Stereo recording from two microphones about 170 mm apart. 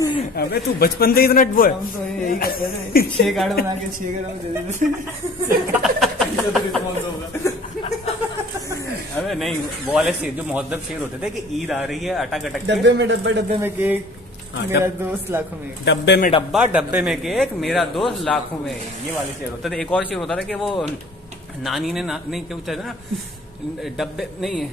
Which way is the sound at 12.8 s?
90° right.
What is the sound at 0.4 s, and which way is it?
A man's voice, 65° left (ahead or behind).